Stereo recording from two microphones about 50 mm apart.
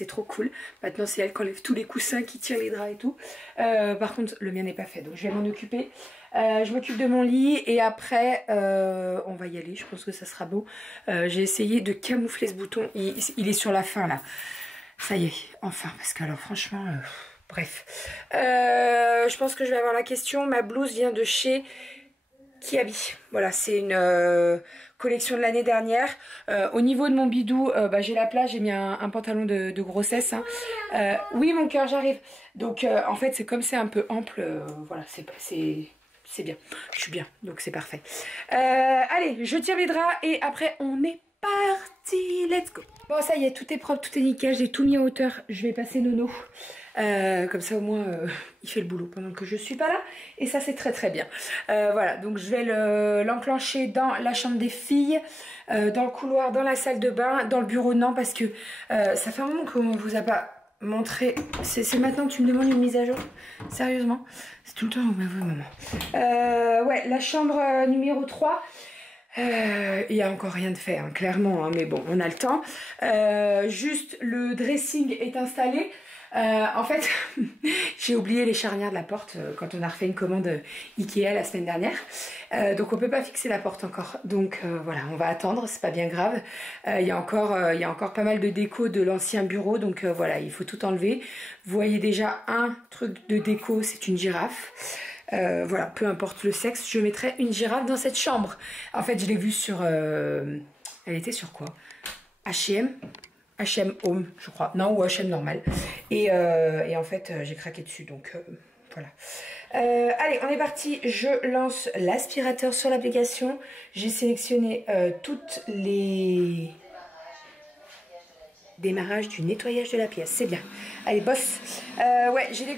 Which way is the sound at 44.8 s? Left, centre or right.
Right.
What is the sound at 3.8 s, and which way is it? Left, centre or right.
Speech, centre.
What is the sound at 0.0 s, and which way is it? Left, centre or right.
Speech, centre.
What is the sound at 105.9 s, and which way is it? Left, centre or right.
Speech, centre.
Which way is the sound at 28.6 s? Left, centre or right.
Centre.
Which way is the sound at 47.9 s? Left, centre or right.
Centre.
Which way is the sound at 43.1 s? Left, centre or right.
Centre.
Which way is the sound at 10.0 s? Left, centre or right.
Centre.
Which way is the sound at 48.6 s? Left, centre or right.
Centre.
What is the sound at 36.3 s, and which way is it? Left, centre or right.
Speech, centre.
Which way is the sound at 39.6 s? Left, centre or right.
Right.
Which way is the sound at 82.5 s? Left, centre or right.
Centre.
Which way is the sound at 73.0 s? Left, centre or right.
Centre.